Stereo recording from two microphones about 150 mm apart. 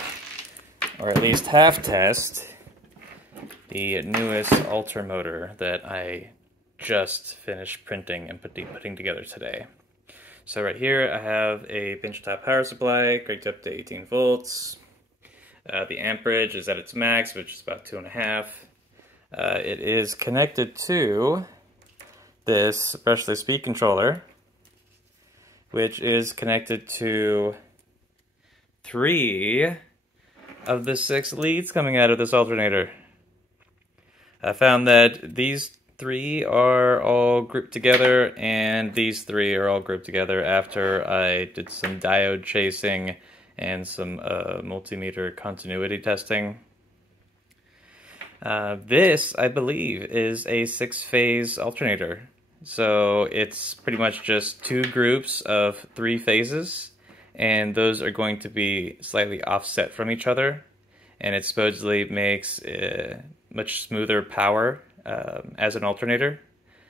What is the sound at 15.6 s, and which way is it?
Speech, 10° right (ahead or behind).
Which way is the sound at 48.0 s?
10° right (ahead or behind).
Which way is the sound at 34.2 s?
Centre (ahead or behind).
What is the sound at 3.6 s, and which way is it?
Speech, 15° right (ahead or behind).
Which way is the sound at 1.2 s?
30° right (ahead or behind).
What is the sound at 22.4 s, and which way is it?
Speech, 25° right (ahead or behind).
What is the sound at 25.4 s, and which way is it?
Speech, 20° right (ahead or behind).